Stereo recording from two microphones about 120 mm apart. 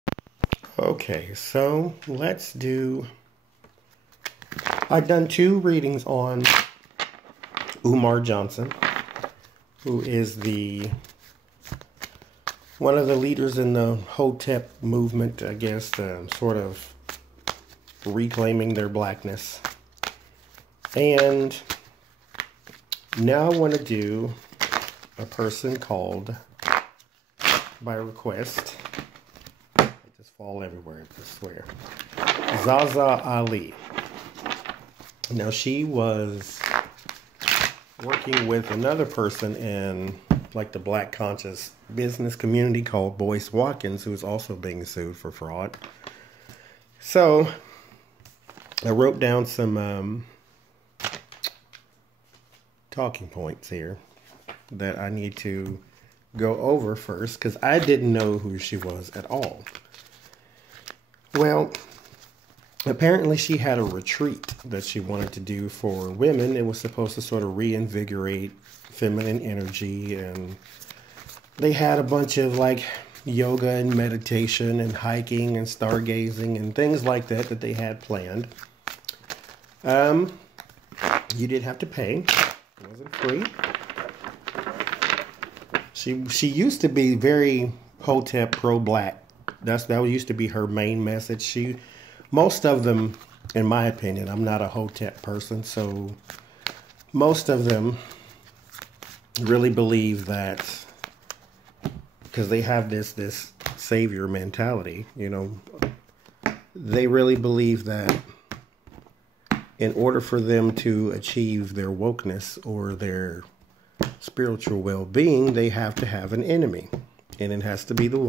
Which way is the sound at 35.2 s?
35° left (ahead or behind).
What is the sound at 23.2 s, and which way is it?
Speech, 30° left (ahead or behind).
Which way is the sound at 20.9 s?
40° left (ahead or behind).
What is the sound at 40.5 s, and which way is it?
Speech, 25° left (ahead or behind).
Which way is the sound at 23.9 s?
25° left (ahead or behind).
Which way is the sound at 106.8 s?
30° left (ahead or behind).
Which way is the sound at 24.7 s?
5° right (ahead or behind).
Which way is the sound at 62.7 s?
20° left (ahead or behind).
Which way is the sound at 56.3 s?
25° left (ahead or behind).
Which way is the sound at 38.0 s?
20° right (ahead or behind).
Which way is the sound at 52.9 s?
35° left (ahead or behind).